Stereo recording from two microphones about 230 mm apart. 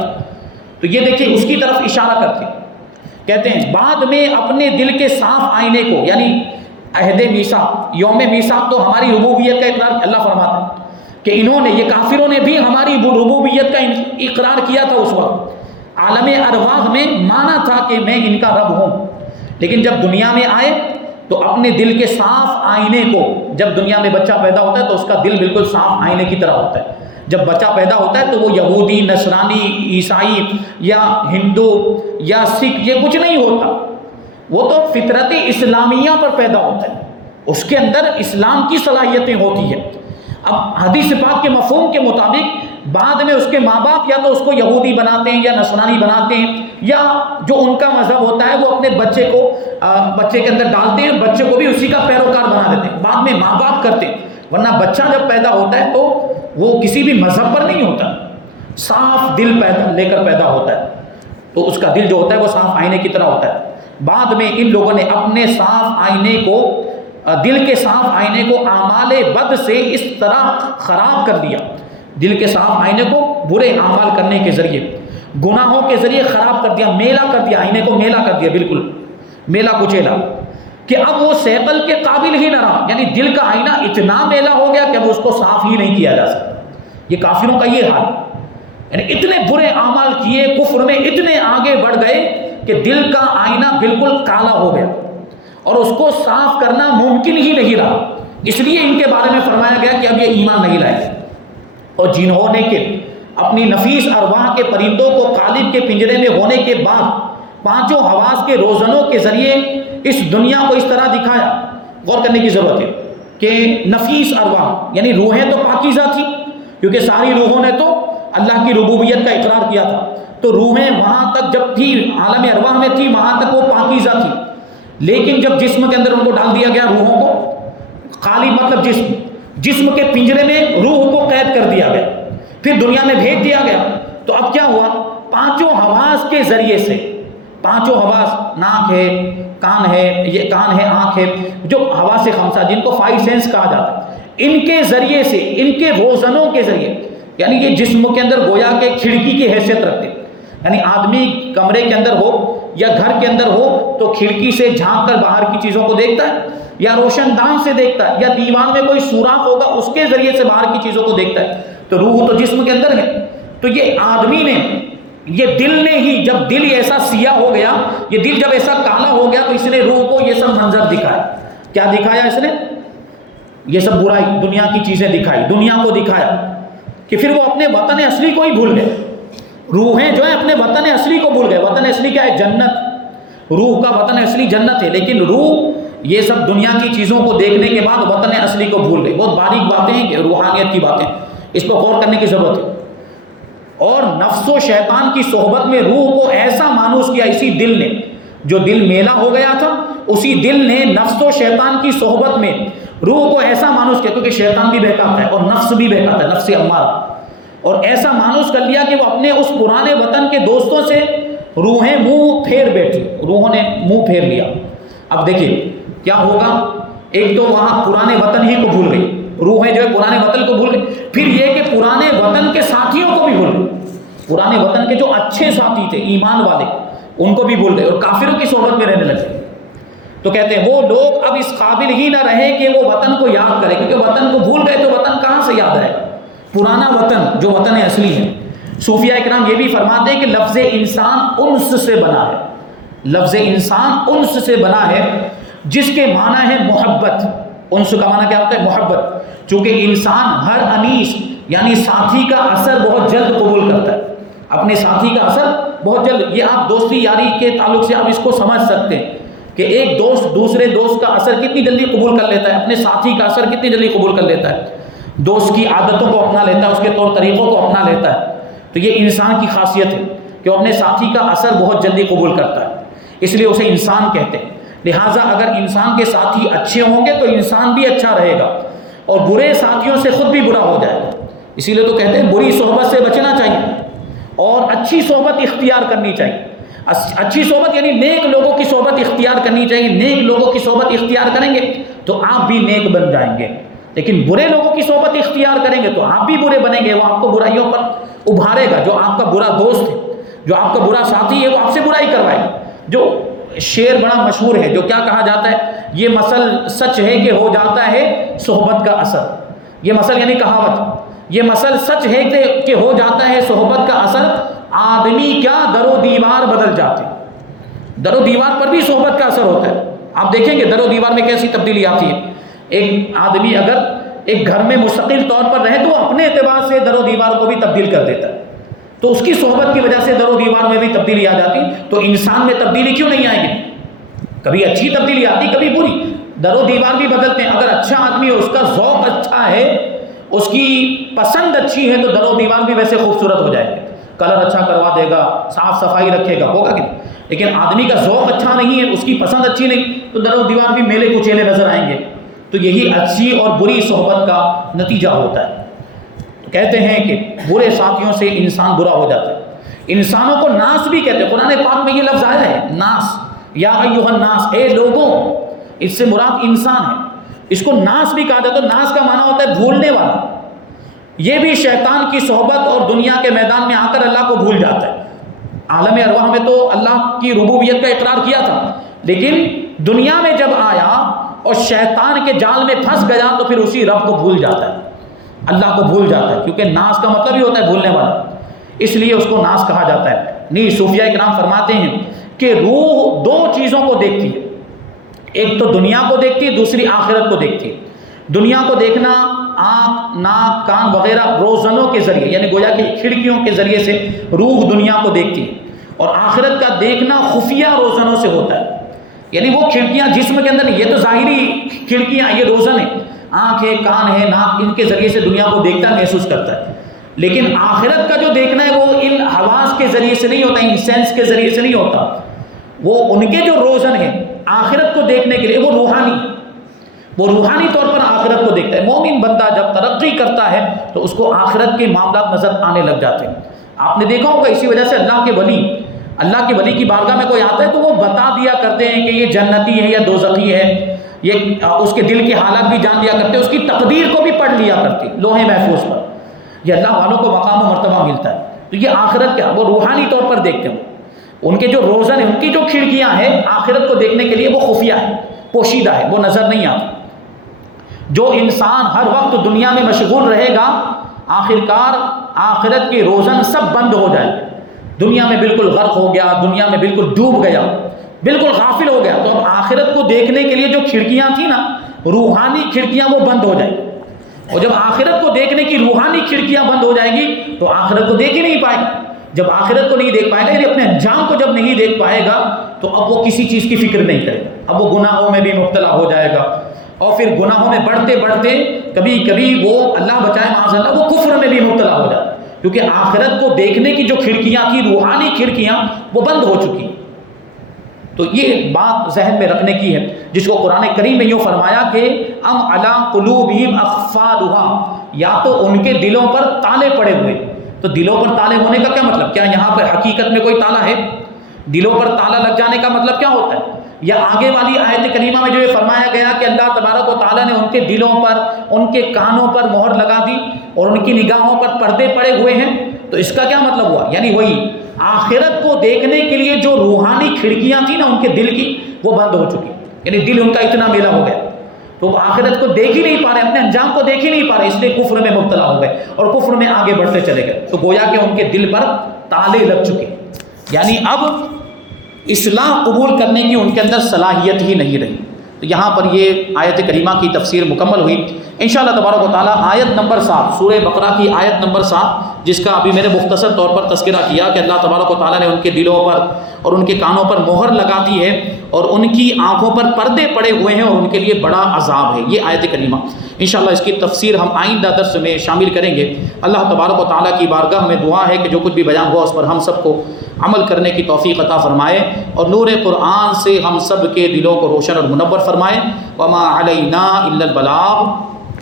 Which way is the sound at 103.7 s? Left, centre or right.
Right.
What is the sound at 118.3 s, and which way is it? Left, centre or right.
A man's voice, right.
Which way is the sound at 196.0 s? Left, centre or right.
Right.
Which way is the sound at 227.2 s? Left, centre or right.
Right.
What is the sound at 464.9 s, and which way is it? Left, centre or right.
A man's voice, right.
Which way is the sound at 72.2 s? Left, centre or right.
Right.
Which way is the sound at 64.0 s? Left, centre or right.
Right.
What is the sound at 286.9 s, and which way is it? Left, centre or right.
A man's voice, right.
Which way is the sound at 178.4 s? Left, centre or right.
Right.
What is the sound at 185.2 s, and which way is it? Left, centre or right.
A man's voice, right.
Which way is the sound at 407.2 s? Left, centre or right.
Centre.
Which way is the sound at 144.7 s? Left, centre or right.
Right.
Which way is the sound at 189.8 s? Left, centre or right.
Right.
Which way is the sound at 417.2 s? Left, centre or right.
Right.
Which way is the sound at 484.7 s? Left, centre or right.
Right.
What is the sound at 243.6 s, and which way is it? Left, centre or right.
A woman's voice, right.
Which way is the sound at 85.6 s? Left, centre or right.
Right.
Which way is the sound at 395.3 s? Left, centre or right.
Right.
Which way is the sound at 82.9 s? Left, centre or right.
Right.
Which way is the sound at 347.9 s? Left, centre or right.
Right.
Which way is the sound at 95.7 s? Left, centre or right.
Right.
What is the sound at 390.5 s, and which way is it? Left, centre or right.
A man's voice, right.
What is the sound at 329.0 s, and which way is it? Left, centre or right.
A man's voice, right.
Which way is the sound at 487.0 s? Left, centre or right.
Right.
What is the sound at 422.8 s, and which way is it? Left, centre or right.
A man's voice, right.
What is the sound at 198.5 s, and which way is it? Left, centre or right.
A man's voice, right.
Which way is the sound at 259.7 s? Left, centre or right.
Right.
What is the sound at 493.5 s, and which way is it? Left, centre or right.
A woman's voice, right.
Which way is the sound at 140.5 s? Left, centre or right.
Right.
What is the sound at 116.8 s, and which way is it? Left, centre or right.
A man's voice, right.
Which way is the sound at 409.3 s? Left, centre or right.
Right.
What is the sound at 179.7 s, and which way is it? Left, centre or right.
A woman's voice, right.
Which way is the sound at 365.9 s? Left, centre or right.
Right.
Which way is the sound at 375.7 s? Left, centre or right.
Right.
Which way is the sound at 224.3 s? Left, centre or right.
Right.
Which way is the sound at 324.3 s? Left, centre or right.
Right.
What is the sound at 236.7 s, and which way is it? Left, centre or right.
A man's voice, right.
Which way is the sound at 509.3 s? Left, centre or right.
Right.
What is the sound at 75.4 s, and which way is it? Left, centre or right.
A man's voice, right.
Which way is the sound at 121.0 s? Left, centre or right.
Right.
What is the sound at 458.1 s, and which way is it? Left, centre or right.
A man's voice, right.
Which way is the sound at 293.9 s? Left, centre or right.
Right.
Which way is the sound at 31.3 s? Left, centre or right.
Right.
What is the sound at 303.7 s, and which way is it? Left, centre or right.
A man's voice, right.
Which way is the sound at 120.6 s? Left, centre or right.
Right.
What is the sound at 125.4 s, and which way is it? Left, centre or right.
A man's voice, right.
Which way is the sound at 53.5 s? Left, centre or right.
Right.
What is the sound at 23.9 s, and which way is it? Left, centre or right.
A man's voice, right.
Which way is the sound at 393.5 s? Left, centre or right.
Right.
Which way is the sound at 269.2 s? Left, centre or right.
Right.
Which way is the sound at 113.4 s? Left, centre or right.
Right.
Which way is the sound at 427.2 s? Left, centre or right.
Right.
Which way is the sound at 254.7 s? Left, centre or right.
Right.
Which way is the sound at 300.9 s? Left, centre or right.
Right.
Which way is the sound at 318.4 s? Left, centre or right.
Right.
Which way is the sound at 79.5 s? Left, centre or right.
Right.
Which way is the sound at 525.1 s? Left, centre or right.
Right.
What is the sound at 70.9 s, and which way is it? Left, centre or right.
A man's voice, right.